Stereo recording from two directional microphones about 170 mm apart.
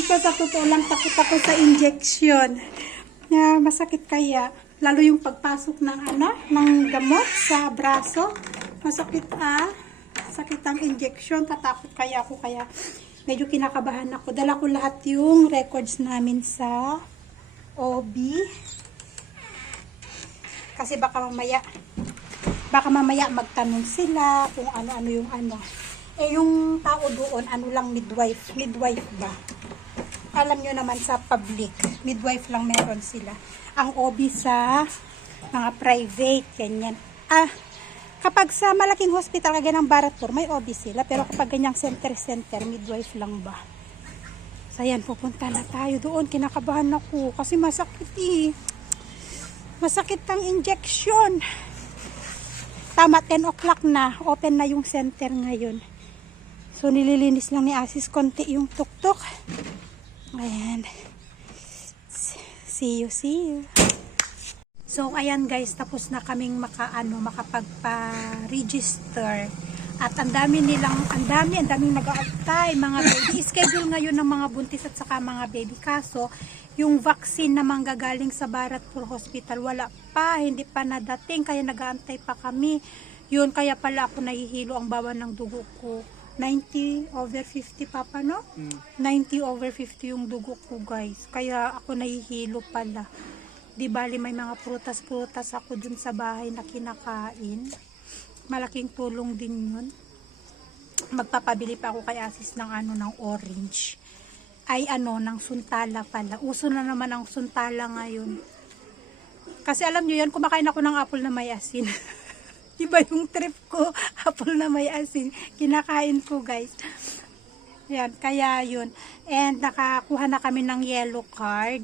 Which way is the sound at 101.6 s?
5° left (ahead or behind).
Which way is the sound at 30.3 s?
15° left (ahead or behind).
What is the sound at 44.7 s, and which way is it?
A woman's voice, 5° left (ahead or behind).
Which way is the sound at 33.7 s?
15° left (ahead or behind).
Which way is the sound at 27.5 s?
15° left (ahead or behind).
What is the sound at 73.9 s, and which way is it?
A woman's voice, 10° left (ahead or behind).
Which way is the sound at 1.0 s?
65° left (ahead or behind).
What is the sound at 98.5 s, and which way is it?
A man's voice, 10° left (ahead or behind).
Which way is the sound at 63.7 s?
45° left (ahead or behind).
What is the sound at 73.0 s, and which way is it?
Speech, 75° left (ahead or behind).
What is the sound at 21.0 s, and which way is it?
Speech, 15° left (ahead or behind).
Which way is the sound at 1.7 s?
20° left (ahead or behind).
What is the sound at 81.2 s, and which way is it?
A man's voice, 10° left (ahead or behind).